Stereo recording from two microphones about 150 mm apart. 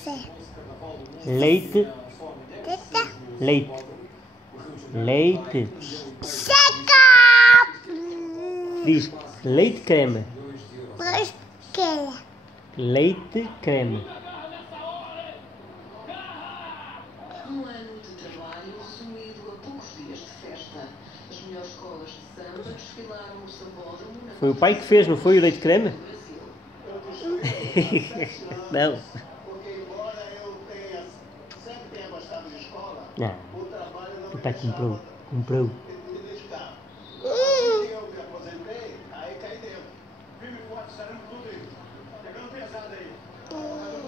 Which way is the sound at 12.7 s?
30° left (ahead or behind).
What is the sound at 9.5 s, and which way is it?
Speech, 25° left (ahead or behind).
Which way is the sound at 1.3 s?
15° left (ahead or behind).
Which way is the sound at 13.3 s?
20° left (ahead or behind).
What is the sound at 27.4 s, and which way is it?
Speech, 20° left (ahead or behind).